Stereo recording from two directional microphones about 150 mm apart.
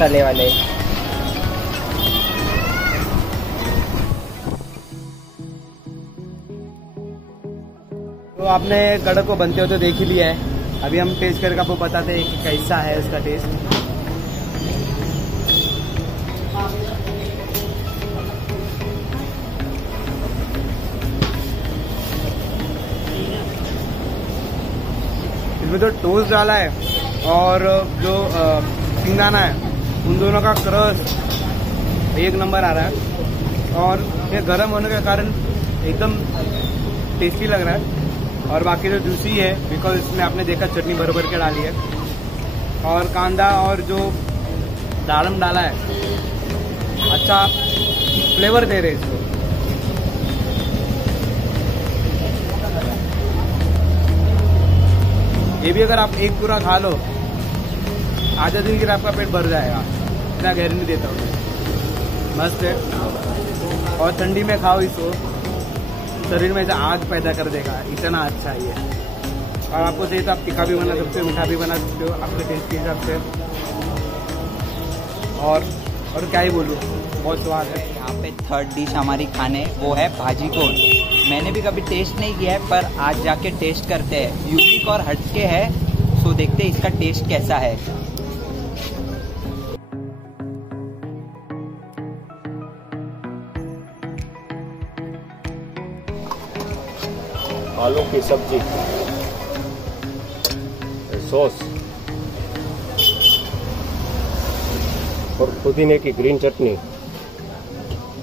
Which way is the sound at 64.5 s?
15° right (ahead or behind).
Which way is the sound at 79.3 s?
Centre (ahead or behind).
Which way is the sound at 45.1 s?
10° right (ahead or behind).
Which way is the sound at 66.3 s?
10° right (ahead or behind).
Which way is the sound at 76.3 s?
15° right (ahead or behind).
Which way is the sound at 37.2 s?
15° right (ahead or behind).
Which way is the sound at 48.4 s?
5° right (ahead or behind).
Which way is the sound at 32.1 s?
10° right (ahead or behind).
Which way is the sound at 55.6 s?
15° right (ahead or behind).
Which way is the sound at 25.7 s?
15° right (ahead or behind).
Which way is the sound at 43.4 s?
10° right (ahead or behind).